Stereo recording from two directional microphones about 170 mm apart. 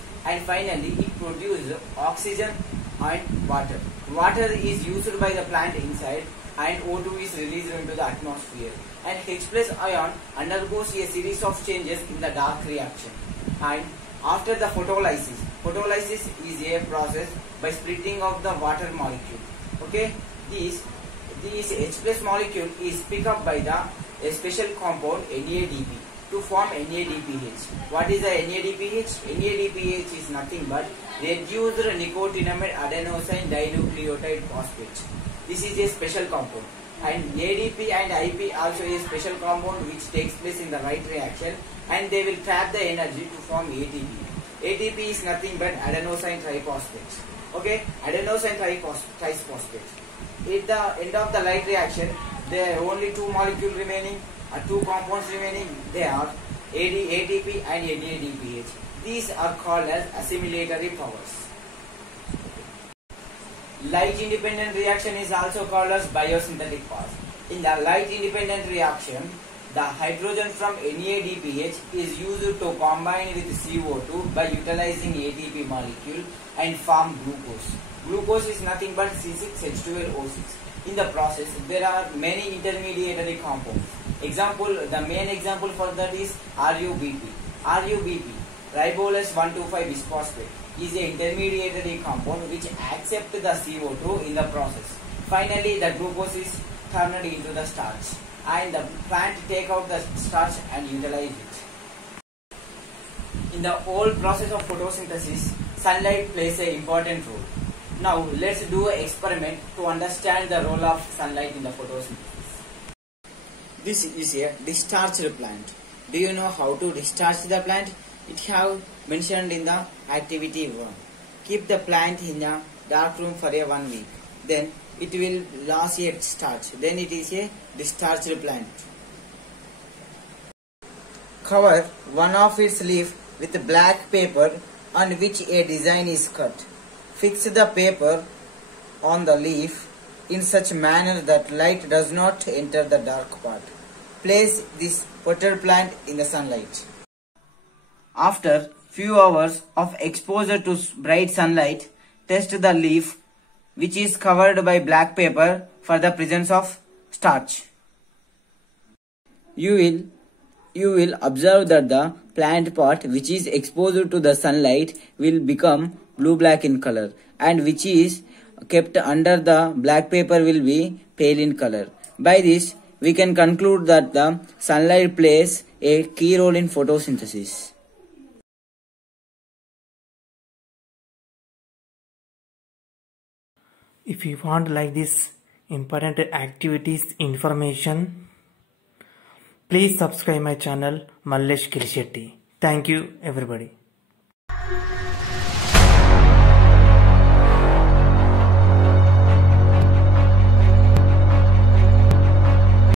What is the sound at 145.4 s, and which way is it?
Speech, 75° right (ahead or behind).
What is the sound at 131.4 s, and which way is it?
Speech, 75° right (ahead or behind).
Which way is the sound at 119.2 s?
60° right (ahead or behind).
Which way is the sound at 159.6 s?
Centre (ahead or behind).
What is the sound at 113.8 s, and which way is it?
Speech, 60° right (ahead or behind).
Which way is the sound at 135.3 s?
75° right (ahead or behind).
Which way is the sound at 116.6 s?
50° right (ahead or behind).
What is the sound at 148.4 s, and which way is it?
Speech, centre (ahead or behind).